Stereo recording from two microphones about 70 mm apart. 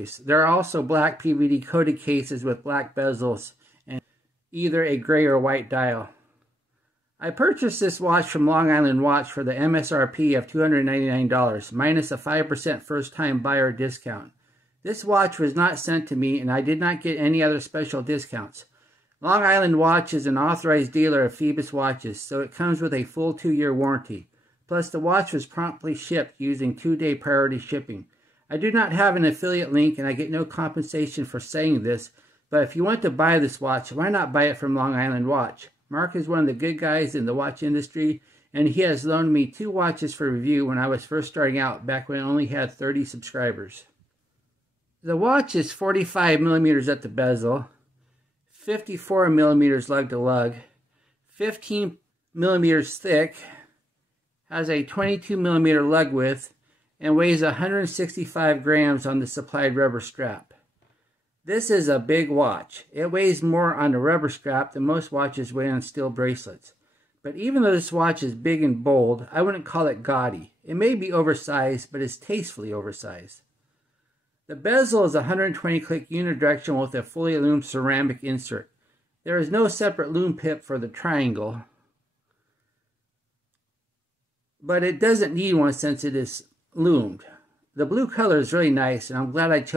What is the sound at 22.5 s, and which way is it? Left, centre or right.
Speech, right.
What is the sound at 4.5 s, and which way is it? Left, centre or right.
Speech, right.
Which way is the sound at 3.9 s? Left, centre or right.
Right.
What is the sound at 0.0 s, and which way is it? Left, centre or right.
Speech, right.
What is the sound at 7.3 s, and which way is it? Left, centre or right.
Speech, right.